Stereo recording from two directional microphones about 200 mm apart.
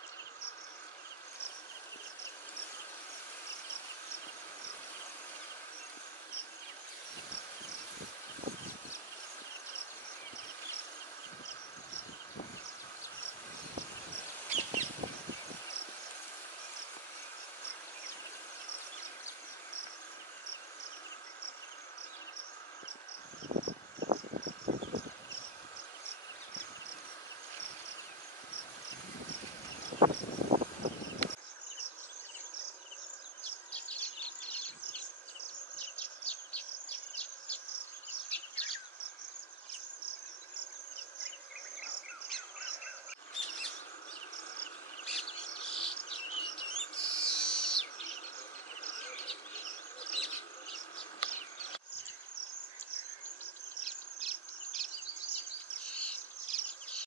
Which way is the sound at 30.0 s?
20° right (ahead or behind).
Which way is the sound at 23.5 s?
40° right (ahead or behind).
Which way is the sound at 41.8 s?
10° right (ahead or behind).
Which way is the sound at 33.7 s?
5° left (ahead or behind).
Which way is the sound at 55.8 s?
5° left (ahead or behind).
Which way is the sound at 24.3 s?
55° right (ahead or behind).